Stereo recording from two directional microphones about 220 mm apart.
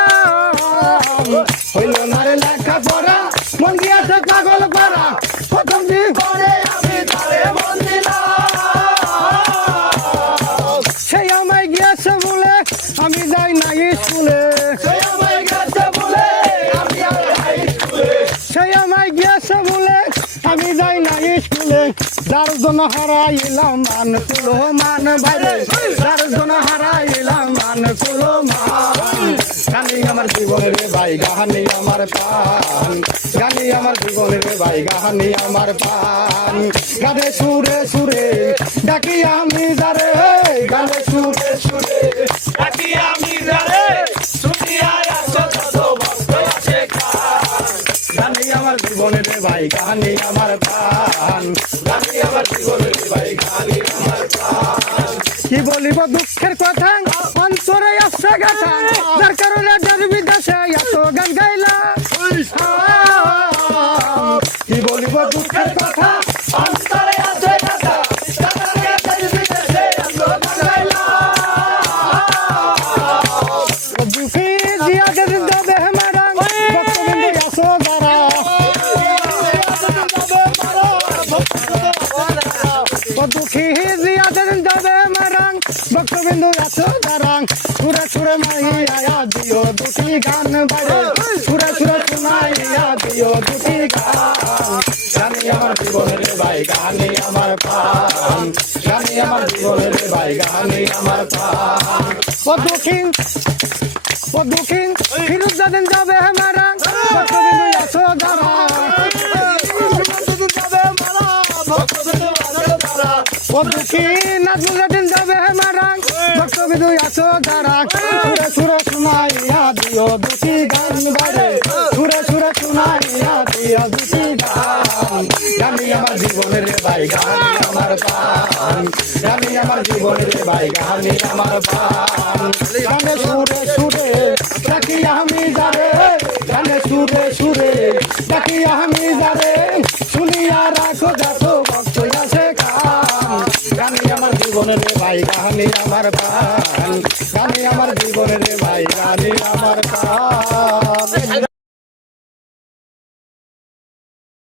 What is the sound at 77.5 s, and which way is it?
Music, 35° left (ahead or behind).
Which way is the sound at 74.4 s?
35° left (ahead or behind).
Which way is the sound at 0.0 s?
45° left (ahead or behind).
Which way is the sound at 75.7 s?
40° left (ahead or behind).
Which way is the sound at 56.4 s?
45° left (ahead or behind).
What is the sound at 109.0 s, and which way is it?
Music, 15° right (ahead or behind).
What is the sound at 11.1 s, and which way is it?
Music, 40° left (ahead or behind).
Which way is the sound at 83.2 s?
50° left (ahead or behind).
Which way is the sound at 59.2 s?
50° left (ahead or behind).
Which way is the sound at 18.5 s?
45° left (ahead or behind).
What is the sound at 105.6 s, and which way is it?
Music, 50° left (ahead or behind).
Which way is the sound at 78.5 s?
35° right (ahead or behind).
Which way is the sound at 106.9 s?
20° right (ahead or behind).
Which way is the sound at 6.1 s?
15° right (ahead or behind).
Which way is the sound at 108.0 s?
50° left (ahead or behind).